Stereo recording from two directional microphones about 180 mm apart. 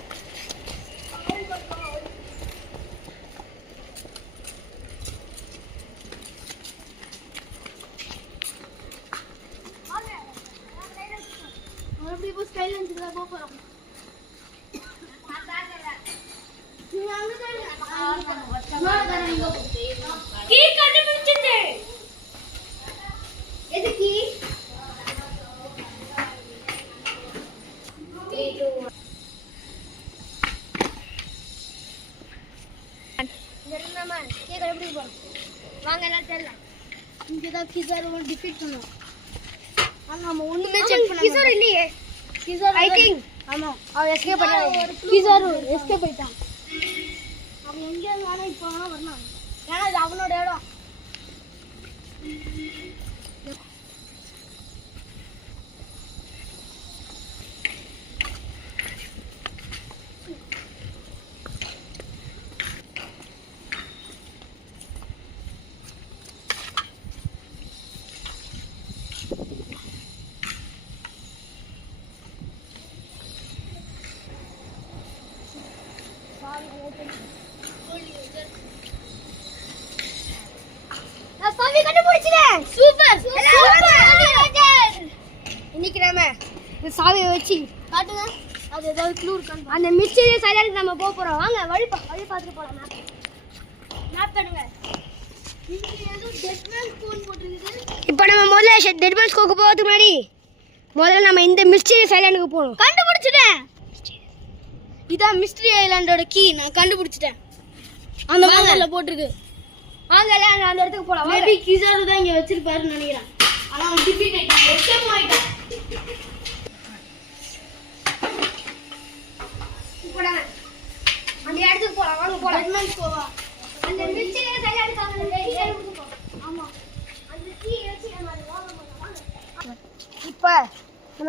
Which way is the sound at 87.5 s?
Centre (ahead or behind).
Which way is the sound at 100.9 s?
80° right.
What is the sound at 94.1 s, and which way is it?
A woman's voice, 75° right (ahead or behind).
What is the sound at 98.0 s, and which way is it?
A woman's voice, 70° right (ahead or behind).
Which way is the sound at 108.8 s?
20° right (ahead or behind).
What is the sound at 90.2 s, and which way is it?
A woman's voice, 5° left (ahead or behind).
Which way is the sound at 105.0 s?
15° right (ahead or behind).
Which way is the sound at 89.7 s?
20° left (ahead or behind).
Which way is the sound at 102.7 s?
10° right (ahead or behind).